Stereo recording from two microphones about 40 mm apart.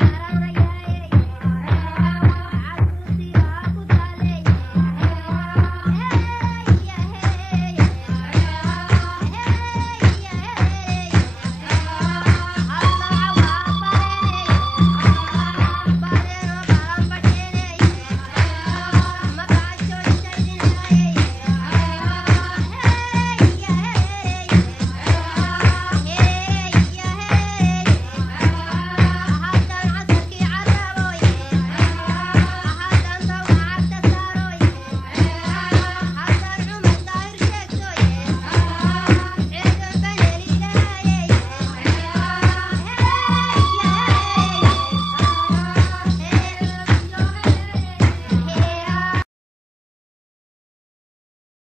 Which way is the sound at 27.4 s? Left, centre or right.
Centre.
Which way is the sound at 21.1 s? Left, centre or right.
Left.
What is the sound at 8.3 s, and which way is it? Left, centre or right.
Music, left.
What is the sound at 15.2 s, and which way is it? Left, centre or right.
Music, left.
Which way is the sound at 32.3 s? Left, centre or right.
Left.